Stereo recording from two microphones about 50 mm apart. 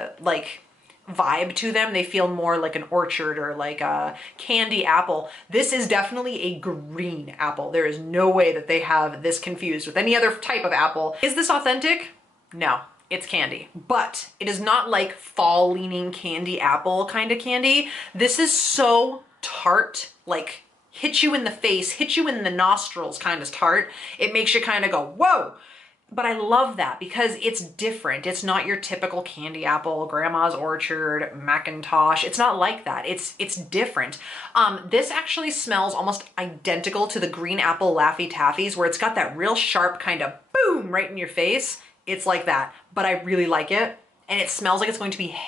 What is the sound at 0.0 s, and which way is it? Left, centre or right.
Speech, centre.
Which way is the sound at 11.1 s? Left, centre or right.
Centre.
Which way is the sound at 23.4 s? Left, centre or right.
Centre.